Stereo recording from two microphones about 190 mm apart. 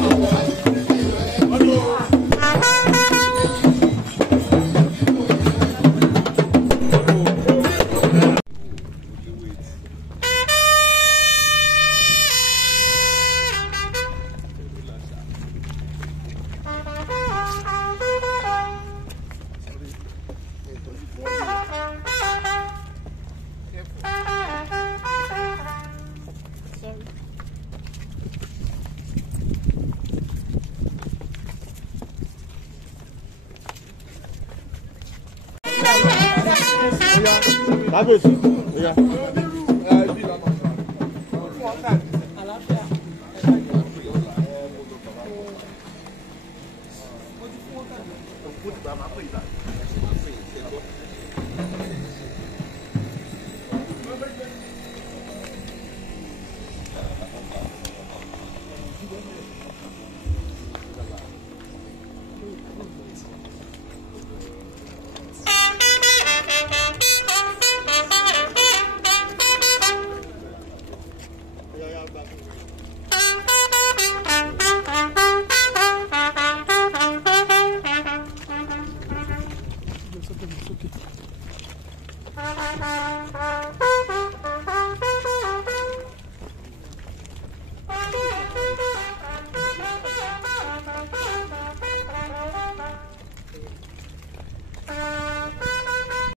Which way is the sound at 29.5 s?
40° left (ahead or behind).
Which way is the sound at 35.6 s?
50° left (ahead or behind).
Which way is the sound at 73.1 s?
25° left (ahead or behind).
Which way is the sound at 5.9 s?
25° left (ahead or behind).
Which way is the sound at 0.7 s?
10° left (ahead or behind).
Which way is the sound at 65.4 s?
30° left (ahead or behind).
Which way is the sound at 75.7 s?
10° left (ahead or behind).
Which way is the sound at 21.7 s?
20° right (ahead or behind).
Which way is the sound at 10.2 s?
40° left (ahead or behind).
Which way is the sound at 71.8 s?
45° left (ahead or behind).